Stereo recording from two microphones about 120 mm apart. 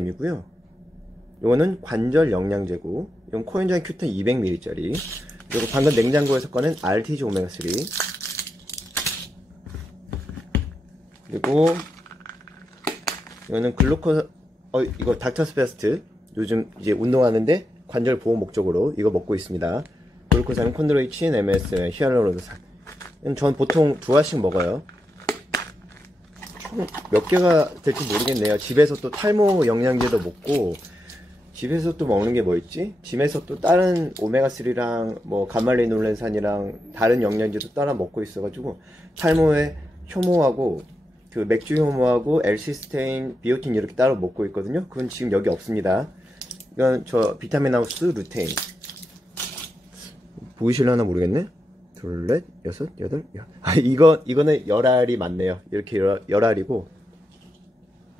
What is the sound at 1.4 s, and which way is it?
A man's voice, 30° right (ahead or behind).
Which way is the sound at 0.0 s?
25° right (ahead or behind).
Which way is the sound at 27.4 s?
25° right (ahead or behind).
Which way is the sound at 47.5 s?
20° right (ahead or behind).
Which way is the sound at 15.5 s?
20° right (ahead or behind).